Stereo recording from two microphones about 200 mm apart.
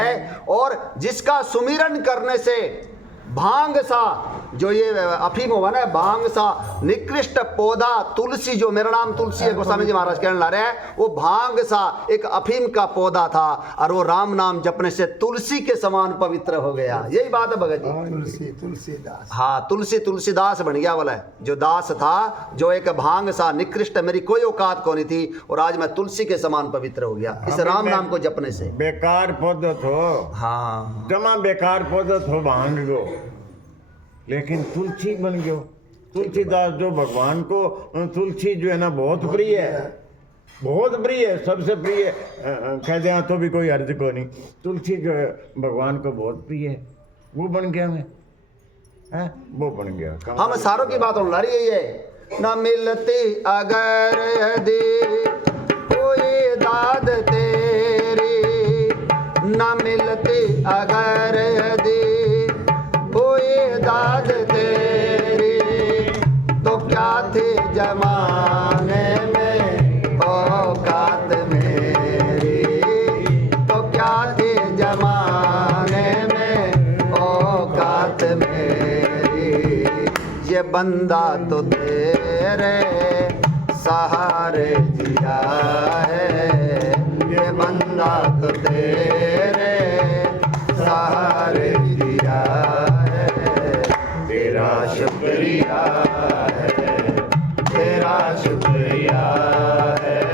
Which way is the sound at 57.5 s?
5° left (ahead or behind).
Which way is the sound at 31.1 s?
40° right (ahead or behind).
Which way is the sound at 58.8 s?
45° right (ahead or behind).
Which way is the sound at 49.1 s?
45° right (ahead or behind).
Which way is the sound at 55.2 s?
50° right (ahead or behind).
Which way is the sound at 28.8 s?
40° right (ahead or behind).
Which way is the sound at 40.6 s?
35° right (ahead or behind).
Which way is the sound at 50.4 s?
Centre (ahead or behind).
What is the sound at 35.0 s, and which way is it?
A man's voice, 35° right (ahead or behind).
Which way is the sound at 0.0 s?
5° left (ahead or behind).